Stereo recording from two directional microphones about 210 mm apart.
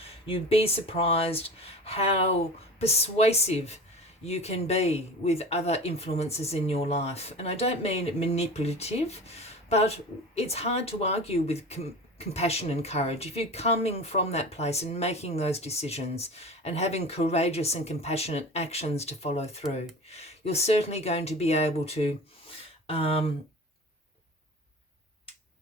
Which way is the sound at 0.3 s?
25° left (ahead or behind).